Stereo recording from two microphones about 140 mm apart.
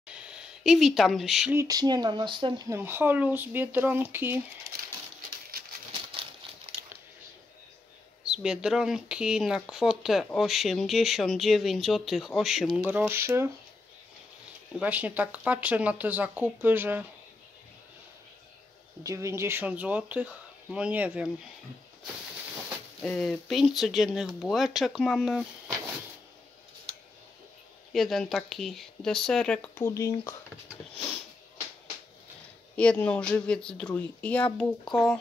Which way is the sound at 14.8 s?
10° right (ahead or behind).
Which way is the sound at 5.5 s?
90° right.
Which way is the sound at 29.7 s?
20° left (ahead or behind).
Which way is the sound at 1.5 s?
25° right (ahead or behind).